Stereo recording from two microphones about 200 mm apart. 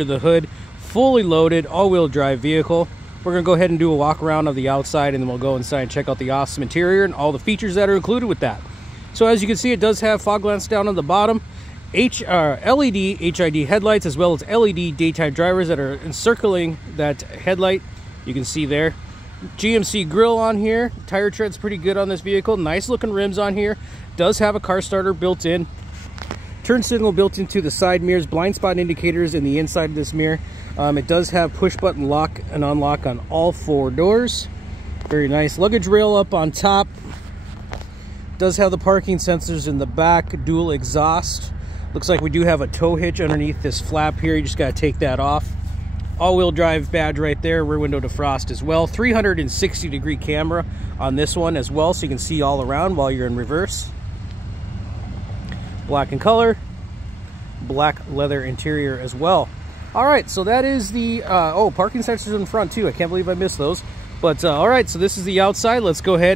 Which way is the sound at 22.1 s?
5° right (ahead or behind).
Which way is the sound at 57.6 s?
15° right (ahead or behind).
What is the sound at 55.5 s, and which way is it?
Speech, 10° right (ahead or behind).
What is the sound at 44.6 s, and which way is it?
Speech, 5° left (ahead or behind).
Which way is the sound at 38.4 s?
20° right (ahead or behind).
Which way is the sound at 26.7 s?
10° right (ahead or behind).